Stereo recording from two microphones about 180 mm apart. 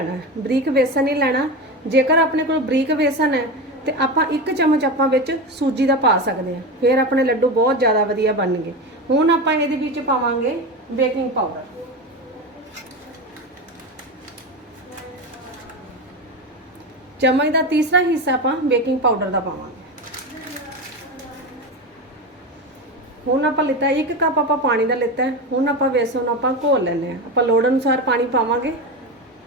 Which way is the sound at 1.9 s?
75° right (ahead or behind).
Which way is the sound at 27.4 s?
75° right (ahead or behind).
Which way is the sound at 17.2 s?
70° right (ahead or behind).